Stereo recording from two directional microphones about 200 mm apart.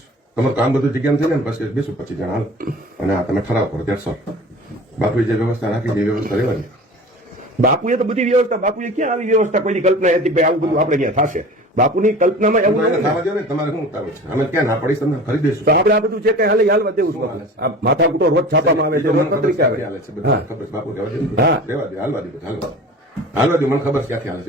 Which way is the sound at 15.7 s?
50° right (ahead or behind).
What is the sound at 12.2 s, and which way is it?
Speech, 40° right (ahead or behind).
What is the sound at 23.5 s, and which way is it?
A man's voice, 15° right (ahead or behind).